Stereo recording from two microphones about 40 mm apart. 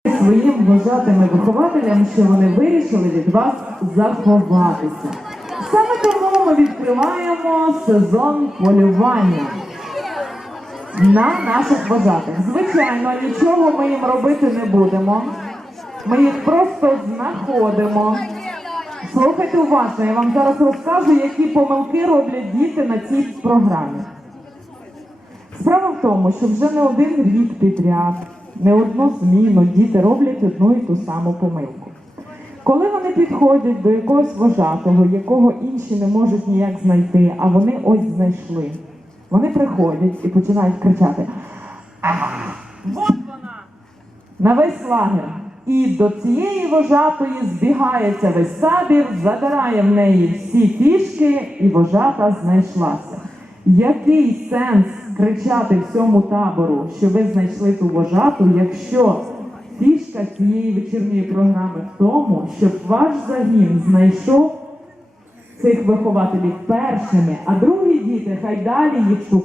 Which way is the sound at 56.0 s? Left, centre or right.
Right.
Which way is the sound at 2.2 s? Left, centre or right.
Right.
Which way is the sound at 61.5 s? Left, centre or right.
Right.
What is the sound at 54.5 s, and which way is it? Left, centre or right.
Speech, right.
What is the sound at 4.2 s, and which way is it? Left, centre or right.
Speech, centre.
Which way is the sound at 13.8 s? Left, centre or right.
Centre.